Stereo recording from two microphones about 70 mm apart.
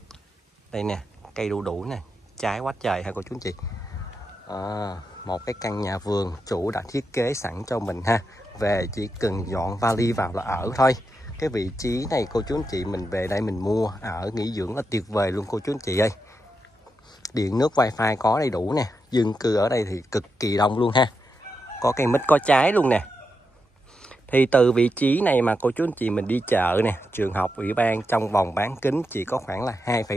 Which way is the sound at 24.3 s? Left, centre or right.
Left.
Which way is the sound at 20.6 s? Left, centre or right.
Left.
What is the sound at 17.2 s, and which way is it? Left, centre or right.
Speech, left.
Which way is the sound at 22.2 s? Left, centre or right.
Centre.